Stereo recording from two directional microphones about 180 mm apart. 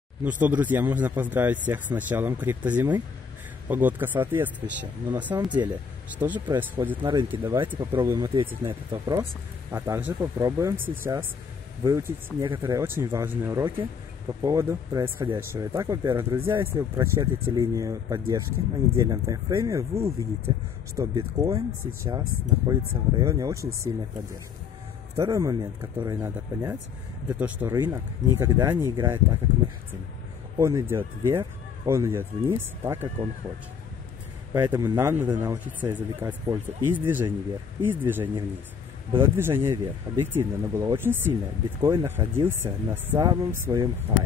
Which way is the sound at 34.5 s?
15° right (ahead or behind).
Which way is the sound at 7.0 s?
25° right (ahead or behind).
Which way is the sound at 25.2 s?
15° right (ahead or behind).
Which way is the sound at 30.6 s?
15° right (ahead or behind).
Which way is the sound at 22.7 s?
20° right (ahead or behind).